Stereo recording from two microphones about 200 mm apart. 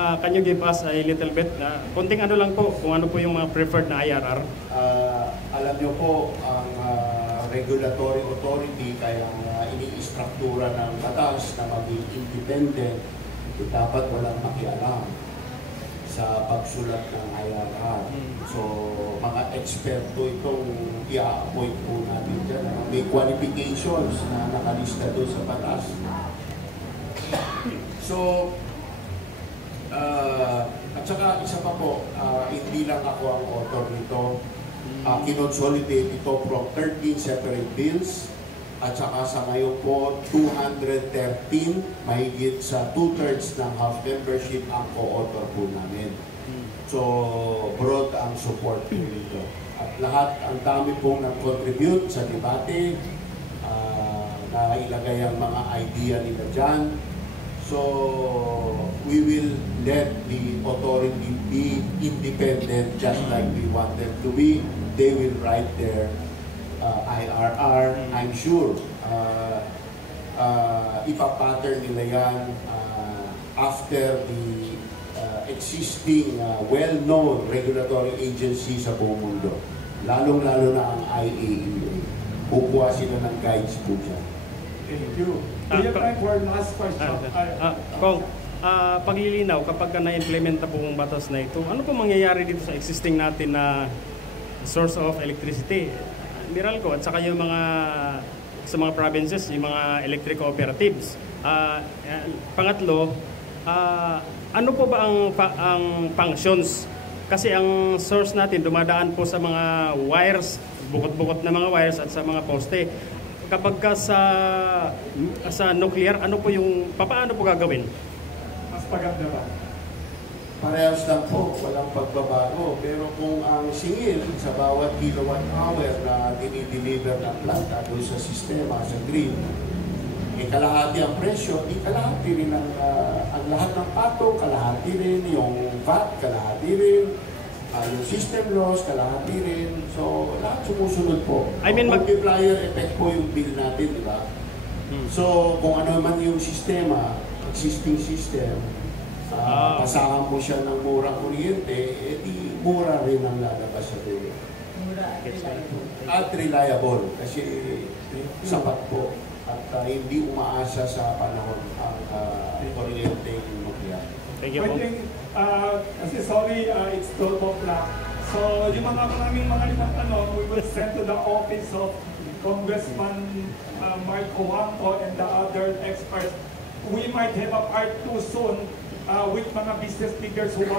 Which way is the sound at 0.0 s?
35° left (ahead or behind).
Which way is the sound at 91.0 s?
40° left (ahead or behind).